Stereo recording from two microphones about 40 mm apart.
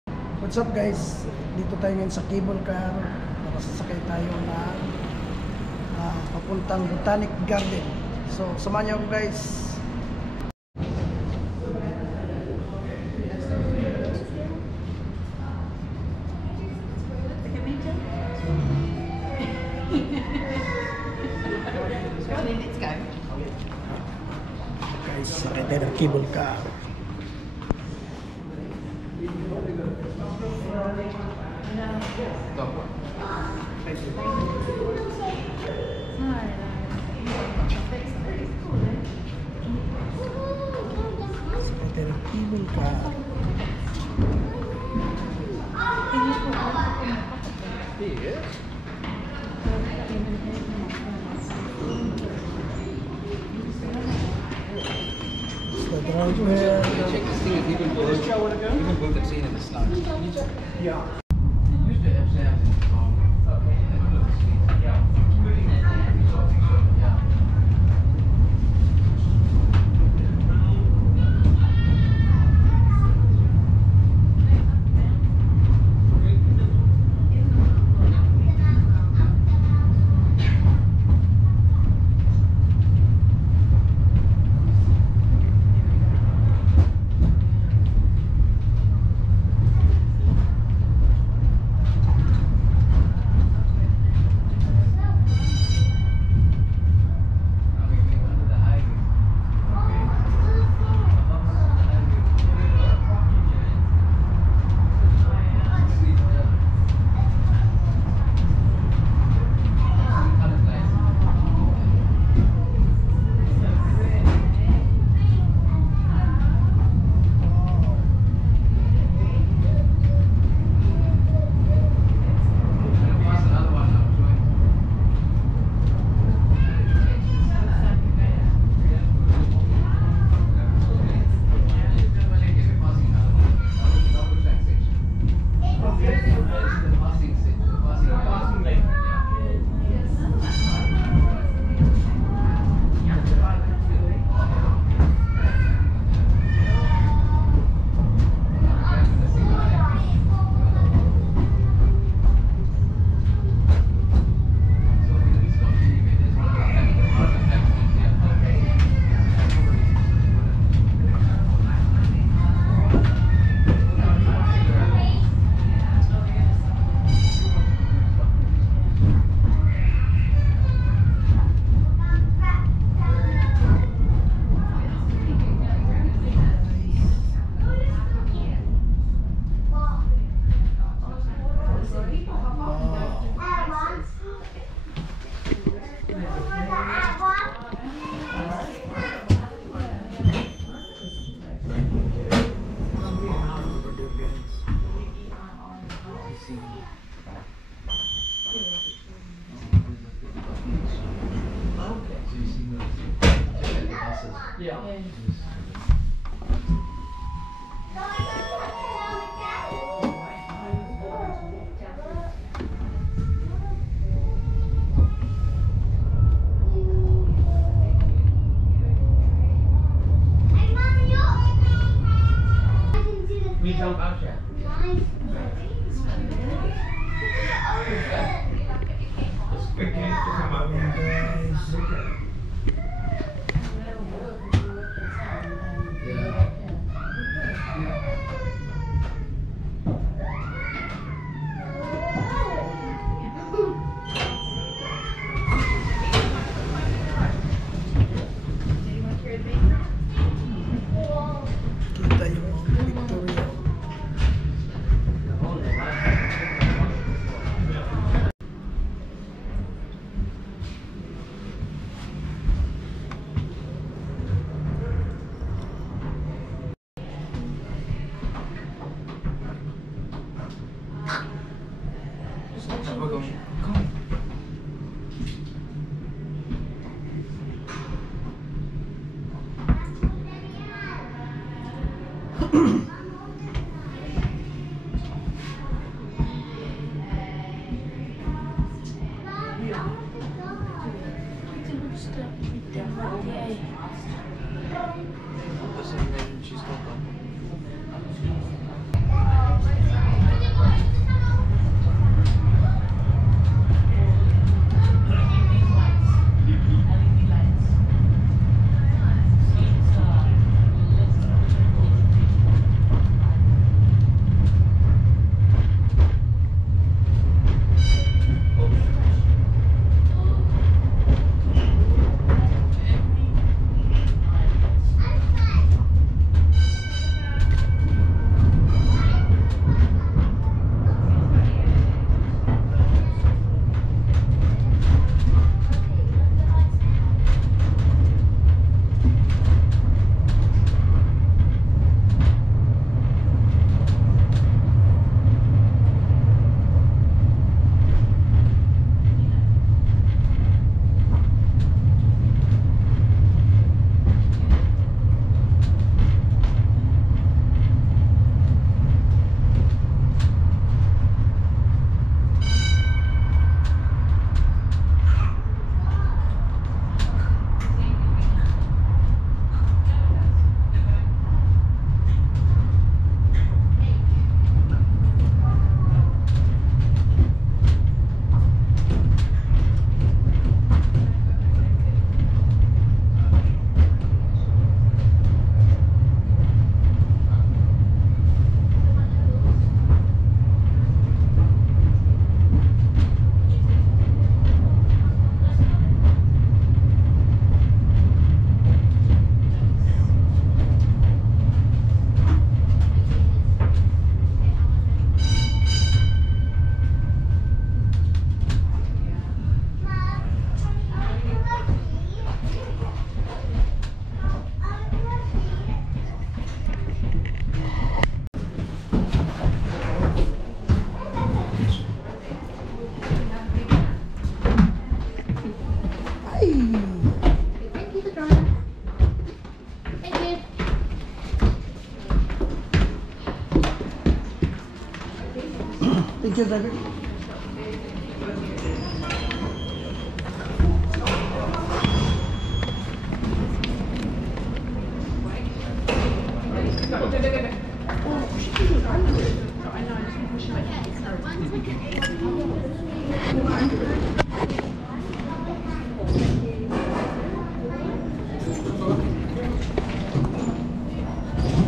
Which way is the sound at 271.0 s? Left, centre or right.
Centre.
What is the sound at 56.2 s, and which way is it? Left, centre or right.
Speech, left.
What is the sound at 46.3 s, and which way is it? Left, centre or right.
Music, left.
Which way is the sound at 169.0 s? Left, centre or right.
Centre.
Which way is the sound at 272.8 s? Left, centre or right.
Centre.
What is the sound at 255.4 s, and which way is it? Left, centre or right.
Neigh, centre.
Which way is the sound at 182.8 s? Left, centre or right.
Left.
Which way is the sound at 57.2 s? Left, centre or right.
Centre.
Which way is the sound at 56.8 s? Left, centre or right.
Left.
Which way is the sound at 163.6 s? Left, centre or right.
Left.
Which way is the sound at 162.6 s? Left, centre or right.
Left.